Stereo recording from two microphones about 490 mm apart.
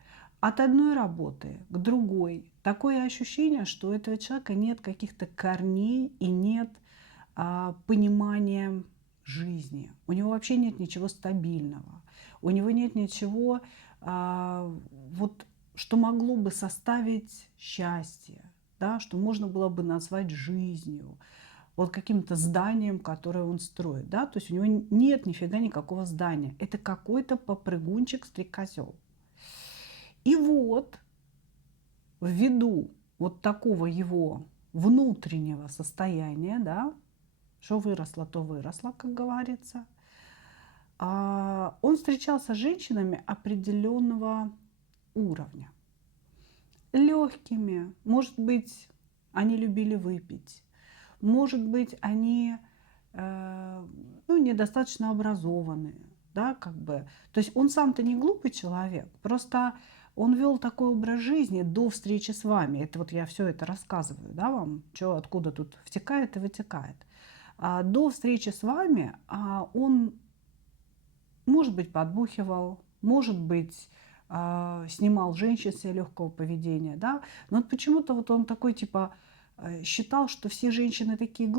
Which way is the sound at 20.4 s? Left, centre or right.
Right.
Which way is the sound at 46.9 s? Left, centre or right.
Right.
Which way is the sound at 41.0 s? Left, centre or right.
Right.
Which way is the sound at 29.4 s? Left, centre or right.
Right.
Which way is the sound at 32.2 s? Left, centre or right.
Right.